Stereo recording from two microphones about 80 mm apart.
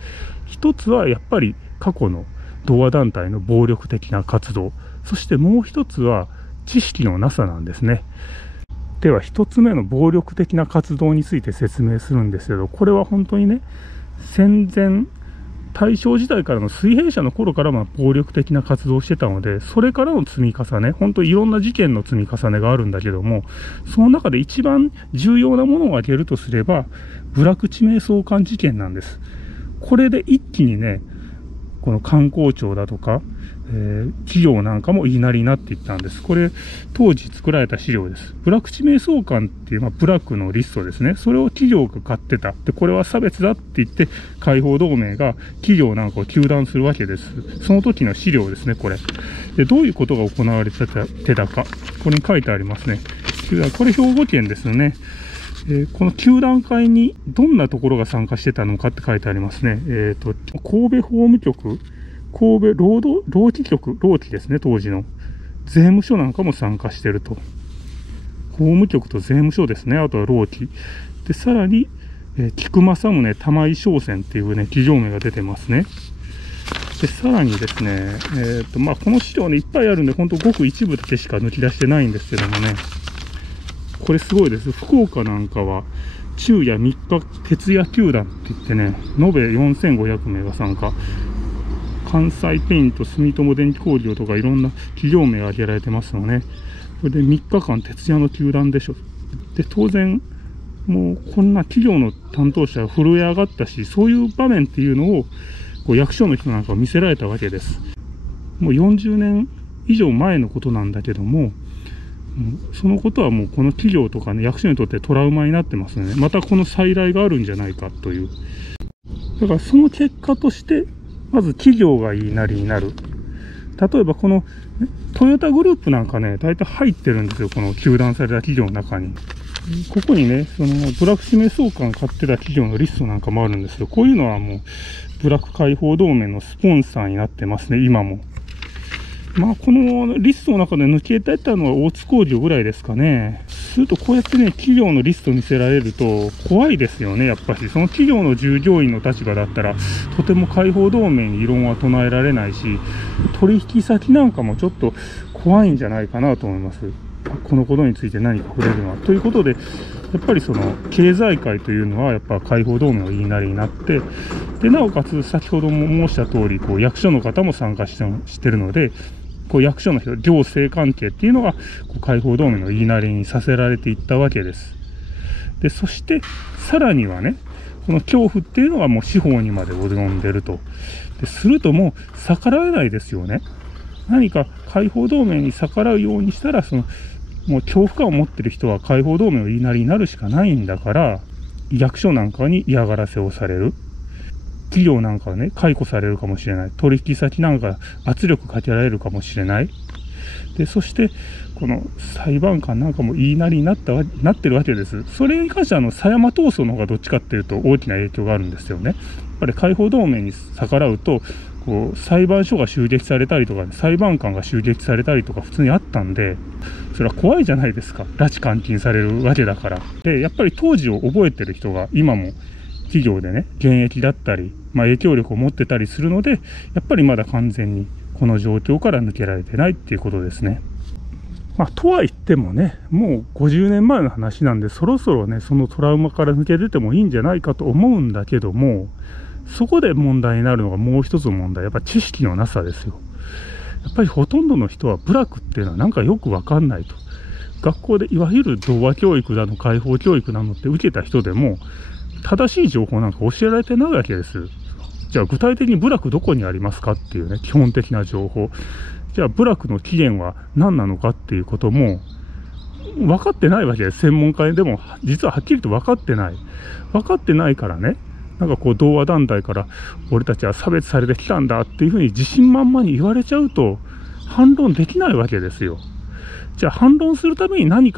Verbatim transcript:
一つはやっぱり過去の同和団体の暴力的な活動、そしてもう一つは知識のなさなんですね。では一つ目の暴力的な活動について説明するんですけど、これは本当にね、戦前大正時代からの水平社の頃からまあ暴力的な活動をしてたので、それからの積み重ね、本当にいろんな事件の積み重ねがあるんだけども、その中で一番重要なものを挙げるとすれば部落地名相関事件なんです。これで一気にね、この観光庁だとか、えー、企業なんかも言いなりになっていったんです。これ当時作られた資料です。部落地名相関っていう、まあ、部落のリストですね。それを企業が買ってた。で、これは差別だって言って解放同盟が企業なんかを糾弾するわけです。その時の資料ですね、これ。で、どういうことが行われてたか、これに書いてありますね。これ兵庫県ですね。えー、この糾弾会にどんなところが参加してたのかって書いてありますね。えっと、神戸法務局、神戸労働、労基局、労基ですね、当時の。税務署なんかも参加してると。法務局と税務署ですね、あとは労基。で、さらに、えー、菊正宗玉井商船っていうね、企業名が出てますね。で、さらにですね、えっと、まあ、この資料ね、いっぱいあるんで、ほんとごく一部だけしか抜き出してないんですけどもね。これすごいです。福岡なんかは、昼夜みっか徹夜糾弾って言ってね、延べよんせんごひゃくめいが参加。関西ペイント、住友電機工業とかいろんな企業名が挙げられてますのね。これでみっかかん徹夜の糾弾でしょ。で、当然、もうこんな企業の担当者が震え上がったし、そういう場面っていうのを、こう役所の人なんかを見せられたわけです。もうよんじゅうねん以上前のことなんだけども、そのことはもうこの企業とかね、役所にとってトラウマになってますね。またこの再来があるんじゃないかという。だからその結果として、まず企業が言いなりになる。例えばこのトヨタグループなんかね、大体入ってるんですよ。この糾弾された企業の中に。ここにね、その部落地名相関買ってた企業のリストなんかもあるんですよ。こういうのはもう部落解放同盟のスポンサーになってますね、今も。まあ、このリストの中で抜け出たのは大津工業ぐらいですかね。するとこうやってね、企業のリスト見せられると怖いですよね、やっぱり。その企業の従業員の立場だったら、とても解放同盟に異論は唱えられないし、取引先なんかもちょっと怖いんじゃないかなと思います。このことについて何か触れるのは。ということで、やっぱりその経済界というのはやっぱ解放同盟の言いなりになって、で、なおかつ先ほども申した通り、こう役所の方も参加してしてるので、こう役所の人、行政関係っていうのがこう解放同盟の言いなりにさせられていったわけです。で、そしてさらにはね、この恐怖っていうのがもう司法にまで及んでると。でするともう逆らえないですよね。何か解放同盟に逆らうようにしたら、そのもう恐怖感を持ってる人は解放同盟の言いなりになるしかないんだから、役所なんかに嫌がらせをされる。企業なんかはね、解雇されるかもしれない。取引先なんか圧力かけられるかもしれない。で、そして、この裁判官なんかも言いなりになったわ、なってるわけです。それに関しては、あの、狭山闘争の方がどっちかっていうと大きな影響があるんですよね。やっぱり解放同盟に逆らうと、こう、裁判所が襲撃されたりとか、ね、裁判官が襲撃されたりとか普通にあったんで、それは怖いじゃないですか。拉致監禁されるわけだから。で、やっぱり当時を覚えてる人が今も企業でね、現役だったり、まあ、影響力を持ってたりするので、やっぱりまだ完全にこの状況から抜けられてないっていうことですね。まあ、とは言ってもね、もうごじゅうねんまえの話なんで、そろそろね、そのトラウマから抜け出てもいいんじゃないかと思うんだけども、そこで問題になるのがもう一つの問題。やっぱ知識のなさですよ。やっぱりほとんどの人は部落っていうのはなんかよくわかんないと。学校でいわゆる童話教育だの、解放教育なのって受けた人でも、正しい情報なんか教えられてないわけです。じゃあ具体的に部落どこにありますかっていうね、基本的な情報。じゃあ部落の起源は何なのかっていうことも分かってないわけです。専門家でも実ははっきりと分かってない。分かってないからね、なんかこう同和団体から俺たちは差別されてきたんだっていうふうに自信満々に言われちゃうと反論できないわけですよ。じゃあ反論するために何か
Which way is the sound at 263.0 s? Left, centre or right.
Right.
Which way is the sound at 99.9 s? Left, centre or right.
Right.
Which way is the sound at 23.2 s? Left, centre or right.
Right.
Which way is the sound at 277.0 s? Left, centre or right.
Right.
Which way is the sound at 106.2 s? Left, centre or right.
Right.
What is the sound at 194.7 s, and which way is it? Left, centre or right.
Speech, right.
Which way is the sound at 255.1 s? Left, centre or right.
Right.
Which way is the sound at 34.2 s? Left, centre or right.
Right.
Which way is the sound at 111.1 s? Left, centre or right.
Right.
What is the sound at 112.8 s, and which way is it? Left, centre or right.
Speech, right.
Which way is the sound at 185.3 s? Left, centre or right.
Right.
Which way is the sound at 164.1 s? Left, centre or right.
Right.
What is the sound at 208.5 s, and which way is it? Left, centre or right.
Speech, right.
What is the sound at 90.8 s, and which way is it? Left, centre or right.
Speech, right.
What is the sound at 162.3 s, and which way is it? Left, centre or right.
Speech, right.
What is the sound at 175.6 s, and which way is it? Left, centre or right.
Speech, right.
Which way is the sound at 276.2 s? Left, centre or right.
Right.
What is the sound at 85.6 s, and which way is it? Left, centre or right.
Speech, right.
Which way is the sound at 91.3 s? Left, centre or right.
Centre.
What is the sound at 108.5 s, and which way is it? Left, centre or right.
Speech, right.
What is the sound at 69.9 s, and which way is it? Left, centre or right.
Speech, right.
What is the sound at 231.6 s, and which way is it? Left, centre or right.
Owl, centre.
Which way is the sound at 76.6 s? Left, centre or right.
Centre.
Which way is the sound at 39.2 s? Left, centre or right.
Right.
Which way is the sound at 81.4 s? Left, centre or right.
Right.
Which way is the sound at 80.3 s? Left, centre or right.
Centre.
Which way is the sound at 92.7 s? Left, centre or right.
Right.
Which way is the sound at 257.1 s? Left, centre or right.
Right.